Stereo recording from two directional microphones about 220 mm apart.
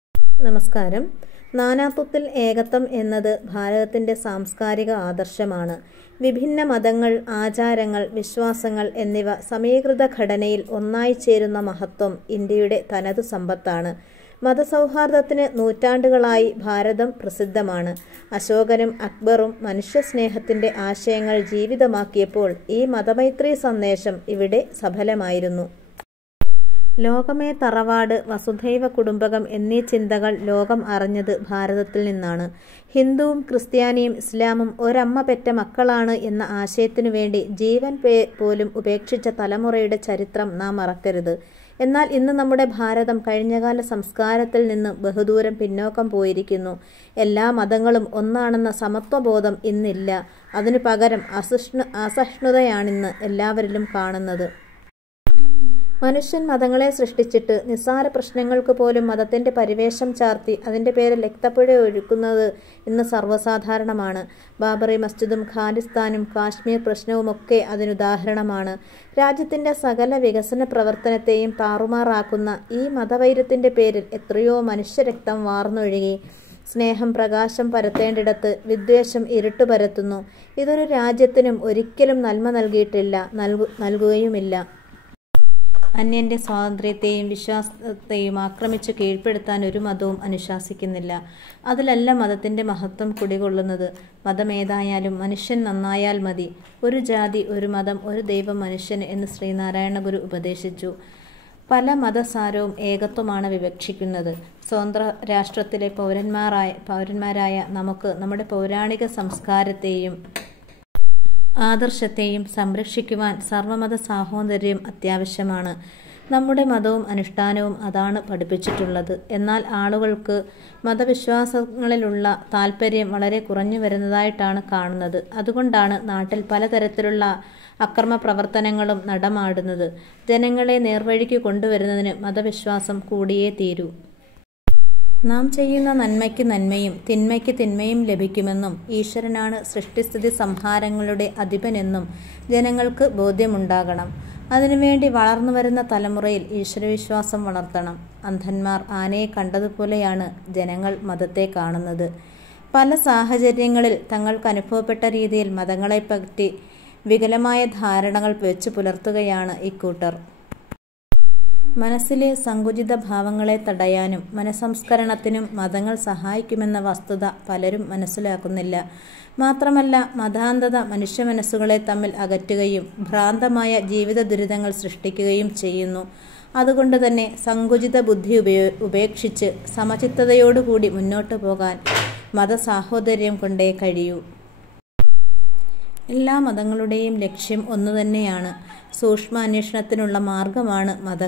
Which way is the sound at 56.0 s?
15° left (ahead or behind).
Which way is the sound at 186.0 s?
20° left (ahead or behind).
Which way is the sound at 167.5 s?
15° left (ahead or behind).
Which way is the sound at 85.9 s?
20° left (ahead or behind).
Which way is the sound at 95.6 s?
15° left (ahead or behind).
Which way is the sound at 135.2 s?
20° left (ahead or behind).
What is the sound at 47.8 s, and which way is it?
A woman's voice, 15° left (ahead or behind).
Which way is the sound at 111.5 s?
20° left (ahead or behind).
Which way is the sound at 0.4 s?
15° left (ahead or behind).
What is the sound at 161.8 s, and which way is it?
A woman's voice, 20° left (ahead or behind).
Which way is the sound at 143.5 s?
15° left (ahead or behind).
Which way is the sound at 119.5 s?
15° left (ahead or behind).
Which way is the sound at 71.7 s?
15° left (ahead or behind).